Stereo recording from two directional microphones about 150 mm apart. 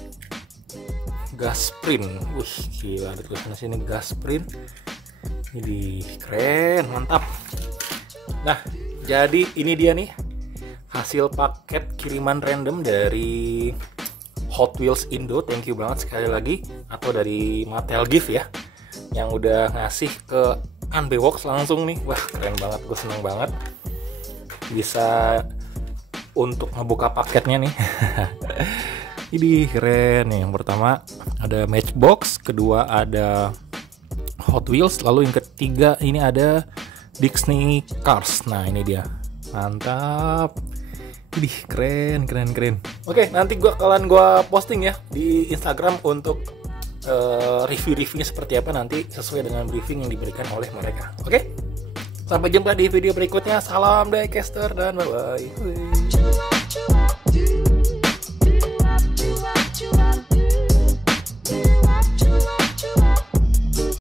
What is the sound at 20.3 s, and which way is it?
Speech, 45° right (ahead or behind).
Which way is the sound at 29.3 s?
35° right (ahead or behind).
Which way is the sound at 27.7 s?
25° right (ahead or behind).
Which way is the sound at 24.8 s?
25° right (ahead or behind).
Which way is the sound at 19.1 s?
25° right (ahead or behind).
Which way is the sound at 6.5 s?
40° right (ahead or behind).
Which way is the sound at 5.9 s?
Centre (ahead or behind).